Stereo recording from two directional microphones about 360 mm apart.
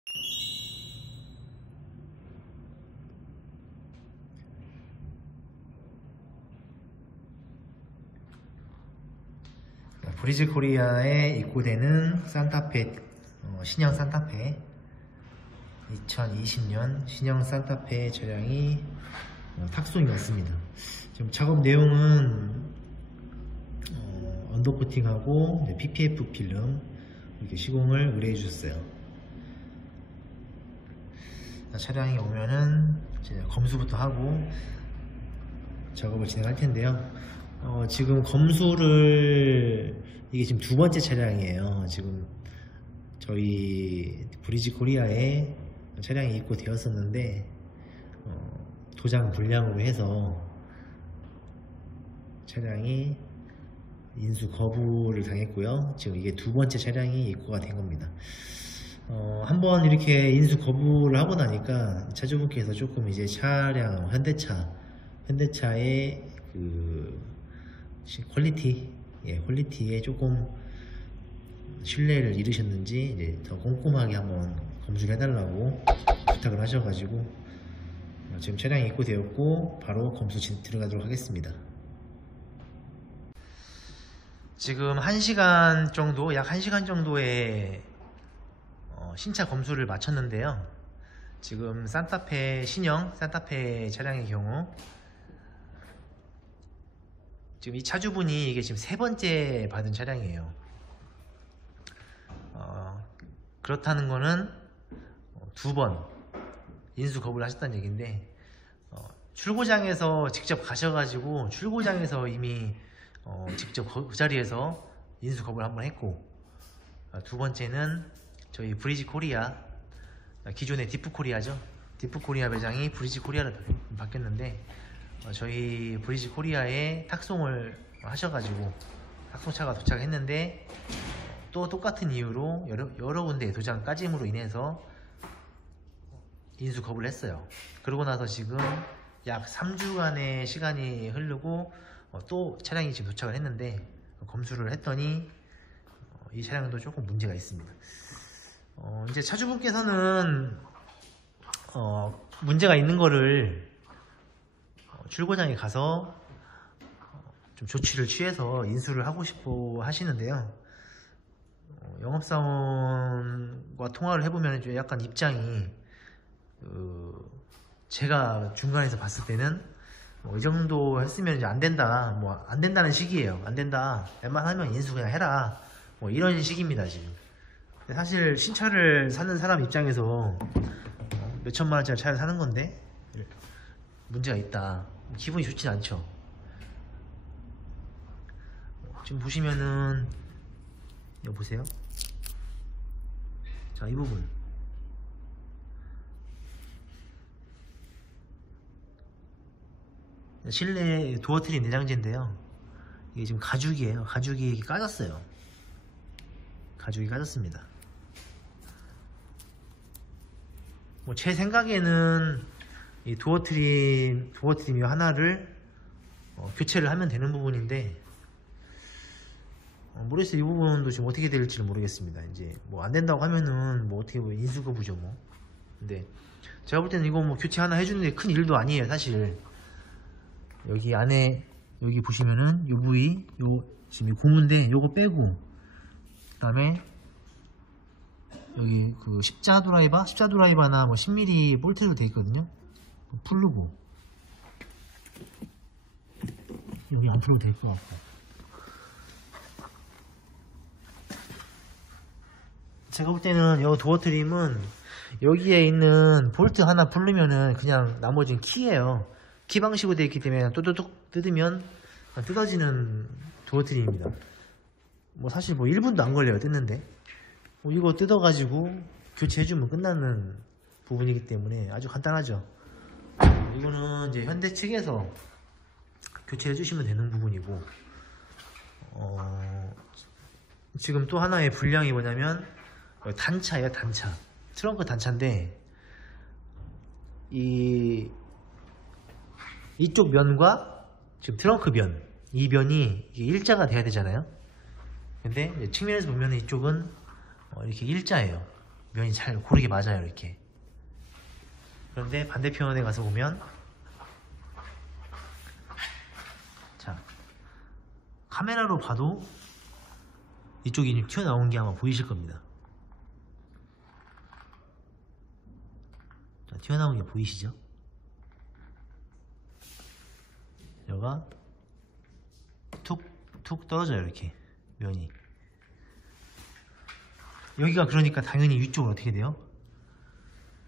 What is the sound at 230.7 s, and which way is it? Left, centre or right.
Speech, centre.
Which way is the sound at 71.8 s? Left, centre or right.
Centre.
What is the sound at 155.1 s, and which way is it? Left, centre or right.
A man's voice, centre.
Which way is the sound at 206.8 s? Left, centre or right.
Centre.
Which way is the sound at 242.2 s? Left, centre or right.
Right.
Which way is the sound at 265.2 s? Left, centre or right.
Centre.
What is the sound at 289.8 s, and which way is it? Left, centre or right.
A man's voice, centre.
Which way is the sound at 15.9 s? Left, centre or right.
Centre.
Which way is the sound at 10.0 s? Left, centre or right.
Centre.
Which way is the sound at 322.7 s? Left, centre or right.
Centre.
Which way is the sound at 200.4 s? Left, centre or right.
Centre.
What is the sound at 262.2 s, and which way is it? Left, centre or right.
A man's voice, centre.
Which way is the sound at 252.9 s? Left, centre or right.
Centre.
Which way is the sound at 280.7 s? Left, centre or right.
Centre.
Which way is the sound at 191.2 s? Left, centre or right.
Centre.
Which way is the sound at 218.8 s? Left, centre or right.
Centre.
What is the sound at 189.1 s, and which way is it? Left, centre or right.
Speech, centre.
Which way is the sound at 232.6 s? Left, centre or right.
Right.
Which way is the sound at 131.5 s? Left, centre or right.
Centre.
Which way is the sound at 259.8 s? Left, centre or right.
Centre.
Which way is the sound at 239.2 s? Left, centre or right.
Centre.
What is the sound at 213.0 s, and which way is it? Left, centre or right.
Speech, centre.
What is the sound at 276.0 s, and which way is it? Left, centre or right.
A man's voice, centre.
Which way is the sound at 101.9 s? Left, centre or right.
Centre.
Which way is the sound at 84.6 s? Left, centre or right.
Centre.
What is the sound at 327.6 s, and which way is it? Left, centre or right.
A man's voice, centre.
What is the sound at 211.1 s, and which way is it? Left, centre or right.
Speech, centre.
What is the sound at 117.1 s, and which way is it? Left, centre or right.
A man's voice, centre.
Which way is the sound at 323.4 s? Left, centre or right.
Centre.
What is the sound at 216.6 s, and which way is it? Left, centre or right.
A man's voice, centre.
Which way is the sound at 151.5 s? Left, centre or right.
Centre.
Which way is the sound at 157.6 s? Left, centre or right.
Centre.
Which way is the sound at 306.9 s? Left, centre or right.
Centre.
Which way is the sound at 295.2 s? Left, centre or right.
Centre.